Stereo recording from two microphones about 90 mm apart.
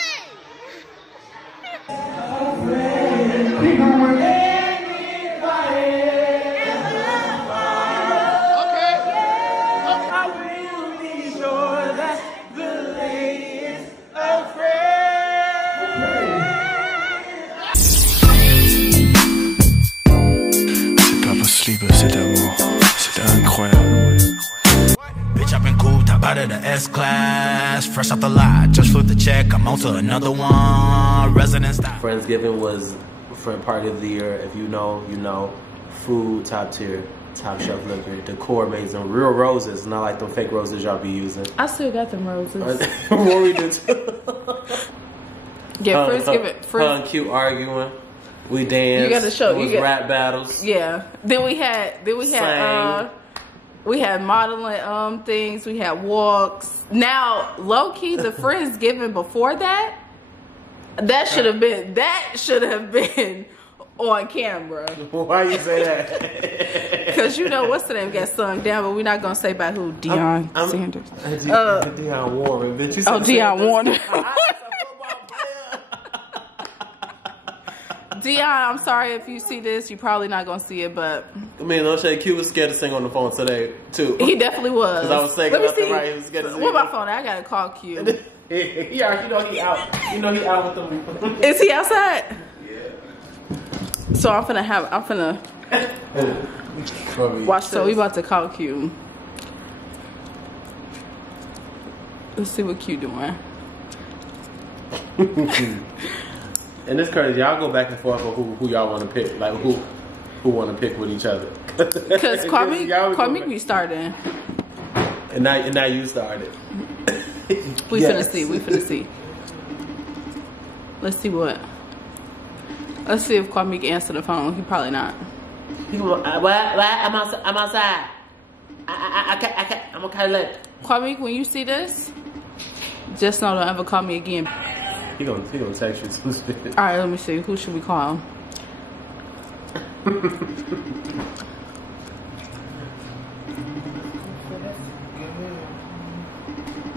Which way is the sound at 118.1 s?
20° left (ahead or behind).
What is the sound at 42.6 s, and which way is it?
Speech, 20° right (ahead or behind).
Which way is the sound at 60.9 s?
10° left (ahead or behind).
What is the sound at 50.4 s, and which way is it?
A man's voice, 20° left (ahead or behind).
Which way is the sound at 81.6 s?
20° right (ahead or behind).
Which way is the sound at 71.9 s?
20° right (ahead or behind).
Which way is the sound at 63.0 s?
15° left (ahead or behind).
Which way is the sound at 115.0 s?
20° right (ahead or behind).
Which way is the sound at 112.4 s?
15° left (ahead or behind).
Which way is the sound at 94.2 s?
5° right (ahead or behind).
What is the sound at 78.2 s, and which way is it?
A woman's voice, 20° left (ahead or behind).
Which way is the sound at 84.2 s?
20° left (ahead or behind).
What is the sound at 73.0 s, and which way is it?
A woman's voice, 20° left (ahead or behind).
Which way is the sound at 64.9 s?
20° right (ahead or behind).